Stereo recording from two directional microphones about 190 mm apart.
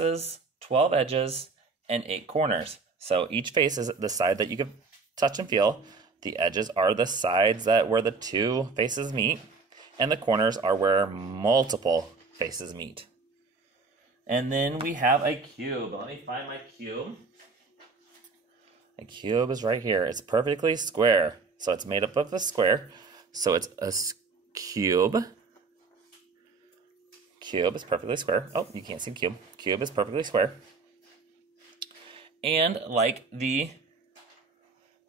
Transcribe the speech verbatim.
twelve edges, and eight corners. So each face is the side that you can touch and feel. The edges are the sides that where the two faces meet, and the corners are where multiple faces meet. And then we have a cube. Let me find my cube. A cube is right here. It's perfectly square. So it's made up of a square. So it's a cube. Cube is perfectly square. Oh, you can't see the cube. Cube is perfectly square. And like the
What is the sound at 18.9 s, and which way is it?
Speech, 25° right (ahead or behind).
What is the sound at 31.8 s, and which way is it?
Speech, 25° right (ahead or behind).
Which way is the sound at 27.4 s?
25° right (ahead or behind).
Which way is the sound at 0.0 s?
30° right (ahead or behind).